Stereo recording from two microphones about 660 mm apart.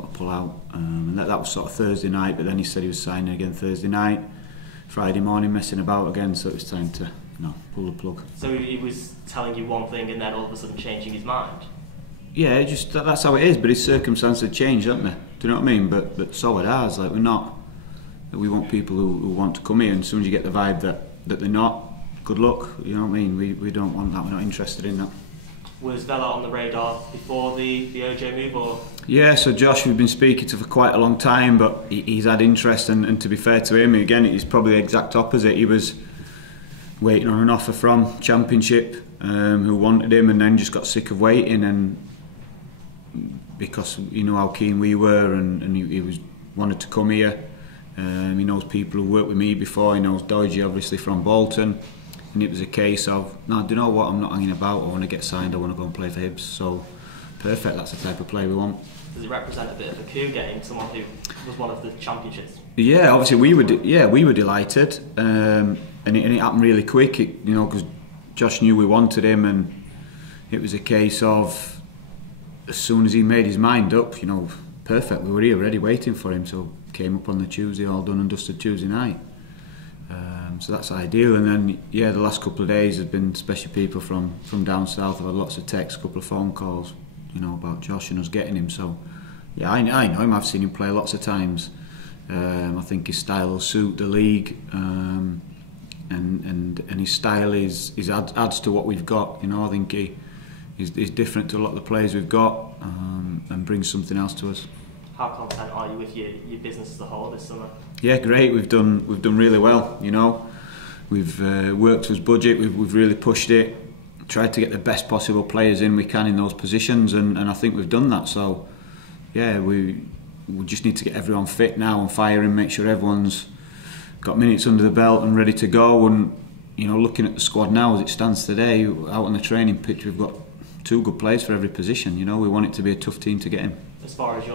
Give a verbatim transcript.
pull out, um, and that, that was sort of Thursday night, but then he said he was signing again Thursday night, Friday morning messing about again, so it was time to you know, pull the plug. So he was telling you one thing and then all of a sudden changing his mind? Yeah, just that, that's how it is, but his circumstances have changed, haven't they? Do you know what I mean? But but so it has, like we're not, we want people who, who want to come here, and as soon as you get the vibe that, that they're not, good luck, you know what I mean? We, we don't want that, we're not interested in that. Was Vela on the radar before the, the O J move, or? Yeah, so Josh we've been speaking to for quite a long time, but he, he's had interest, and, and to be fair to him, again, he's probably the exact opposite. He was waiting on an offer from Championship, um, who wanted him, and then just got sick of waiting, and because you know how keen we were, and, and he, he was wanted to come here. Um, he knows people who worked with me before, he knows Dodgy obviously from Bolton. And it was a case of, no, do you know what, I'm not hanging about, I want to get signed, I want to go and play for Hibs. So, perfect, that's the type of play we want. Does it represent a bit of a coup getting someone who was one of the Championships? Yeah, obviously we were, yeah, we were delighted, um, and, it, and it happened really quick, it, you know, because Josh knew we wanted him, and it was a case of, as soon as he made his mind up, you know, perfect, we were here ready waiting for him, so came up on the Tuesday, all done and dusted Tuesday night. Um, so that's ideal, and then yeah, the last couple of days have been, especially people from from down south, I've had lots of texts, a couple of phone calls, you know, about Josh and us getting him. So yeah, I, I know him, I've seen him play lots of times. Um, I think his style will suit the league, um, and and and his style is is adds, adds to what we've got. You know, I think he he's, he's different to a lot of the players we've got, um, and brings something else to us. How content are you with your, your business as a whole this summer? Yeah, great. We've done we've done really well. You know, we've uh, worked to his budget. We've we've really pushed it. Tried to get the best possible players in we can in those positions, and, and I think we've done that. So, yeah, we we just need to get everyone fit now and firing. Make sure everyone's got minutes under the belt and ready to go. And you know, looking at the squad now as it stands today, out on the training pitch, we've got two good players for every position. You know, we want it to be a tough team to get in. As far as your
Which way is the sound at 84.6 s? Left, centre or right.
Left.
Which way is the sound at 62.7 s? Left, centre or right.
Left.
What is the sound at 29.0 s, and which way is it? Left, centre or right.
Speech, left.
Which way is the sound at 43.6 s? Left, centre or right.
Left.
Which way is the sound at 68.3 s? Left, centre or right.
Left.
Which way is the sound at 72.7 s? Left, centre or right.
Left.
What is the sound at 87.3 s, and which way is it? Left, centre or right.
Speech, left.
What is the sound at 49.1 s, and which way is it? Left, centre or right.
Speech, left.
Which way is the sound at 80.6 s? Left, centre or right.
Left.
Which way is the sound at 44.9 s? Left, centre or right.
Left.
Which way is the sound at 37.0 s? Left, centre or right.
Left.